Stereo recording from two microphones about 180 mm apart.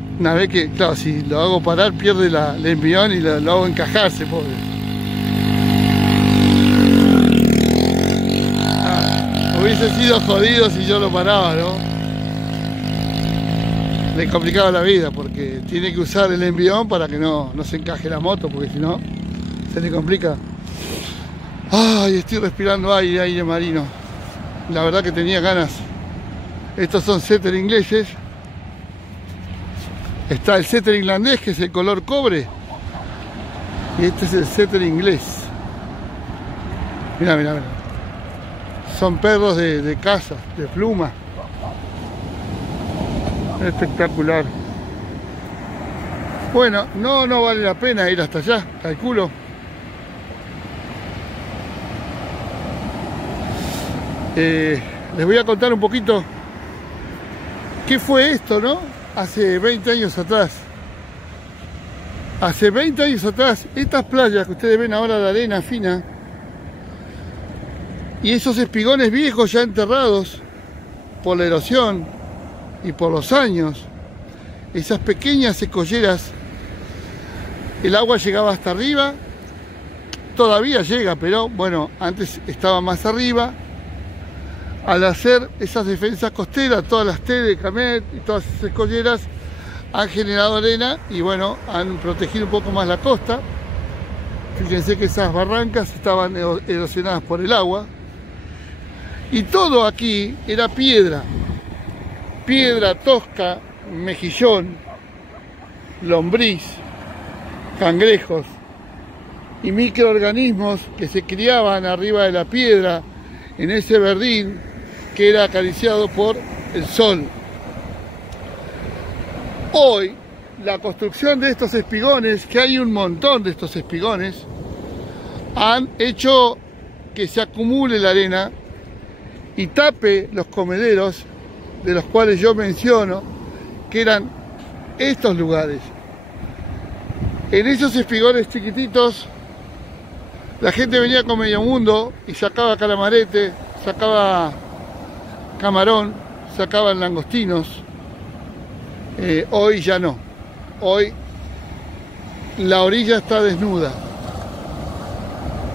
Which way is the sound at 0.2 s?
5° left (ahead or behind).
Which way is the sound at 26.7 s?
5° right (ahead or behind).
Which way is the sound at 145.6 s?
5° left (ahead or behind).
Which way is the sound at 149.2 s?
5° left (ahead or behind).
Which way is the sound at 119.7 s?
5° right (ahead or behind).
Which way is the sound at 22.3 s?
Centre (ahead or behind).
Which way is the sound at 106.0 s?
10° right (ahead or behind).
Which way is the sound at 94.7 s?
15° left (ahead or behind).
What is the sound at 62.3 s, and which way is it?
Speech, 10° left (ahead or behind).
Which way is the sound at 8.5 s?
25° left (ahead or behind).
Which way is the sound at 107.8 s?
5° right (ahead or behind).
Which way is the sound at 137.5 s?
Centre (ahead or behind).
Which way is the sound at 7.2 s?
50° left (ahead or behind).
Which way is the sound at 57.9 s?
10° left (ahead or behind).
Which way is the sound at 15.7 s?
Centre (ahead or behind).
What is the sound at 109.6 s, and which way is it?
Speech, 15° right (ahead or behind).